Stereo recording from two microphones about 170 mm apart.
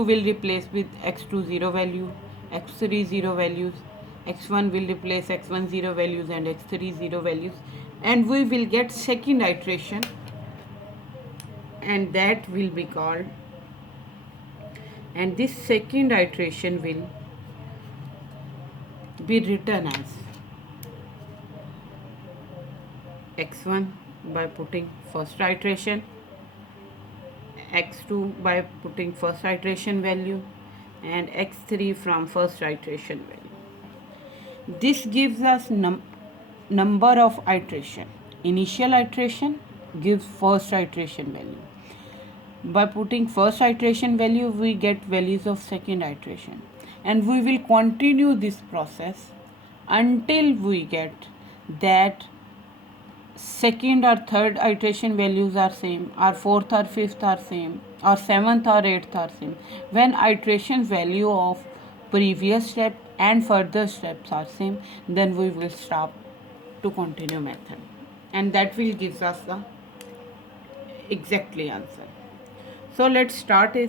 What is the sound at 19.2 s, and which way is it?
Speech, 40° right (ahead or behind).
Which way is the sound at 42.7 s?
35° right (ahead or behind).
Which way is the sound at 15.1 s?
55° right (ahead or behind).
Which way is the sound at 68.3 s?
35° right (ahead or behind).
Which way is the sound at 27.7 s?
50° right (ahead or behind).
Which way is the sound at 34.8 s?
40° right (ahead or behind).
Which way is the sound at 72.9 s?
50° right (ahead or behind).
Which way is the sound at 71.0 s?
40° right (ahead or behind).